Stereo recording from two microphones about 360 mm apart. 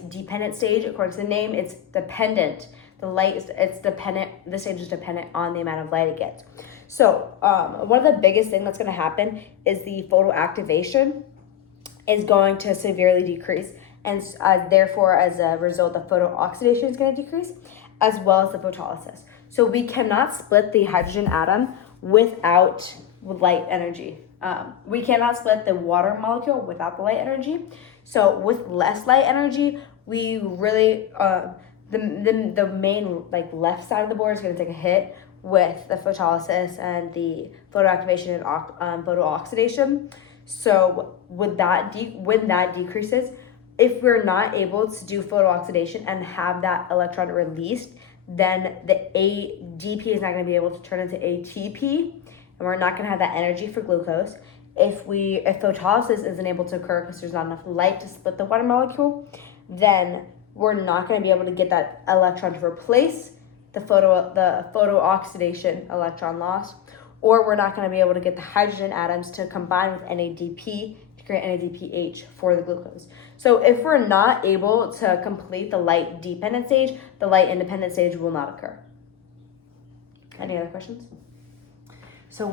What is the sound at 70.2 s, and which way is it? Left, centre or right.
A woman's voice, left.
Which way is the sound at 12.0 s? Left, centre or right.
Centre.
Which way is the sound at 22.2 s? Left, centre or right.
Centre.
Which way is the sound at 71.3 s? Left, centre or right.
Centre.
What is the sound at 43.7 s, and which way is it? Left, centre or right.
A woman's voice, centre.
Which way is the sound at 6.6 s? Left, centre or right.
Centre.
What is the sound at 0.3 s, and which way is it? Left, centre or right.
A woman's voice, centre.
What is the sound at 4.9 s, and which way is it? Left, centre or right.
Speech, centre.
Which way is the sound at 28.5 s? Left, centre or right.
Centre.